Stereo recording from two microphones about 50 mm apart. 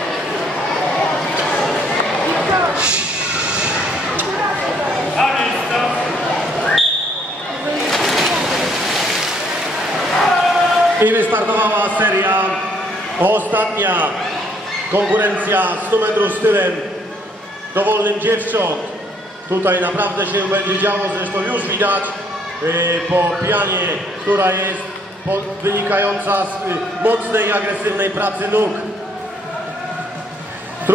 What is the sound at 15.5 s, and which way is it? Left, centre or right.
A man's voice, right.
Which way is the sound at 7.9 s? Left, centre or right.
Centre.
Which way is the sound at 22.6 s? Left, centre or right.
Right.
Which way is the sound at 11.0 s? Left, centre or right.
Right.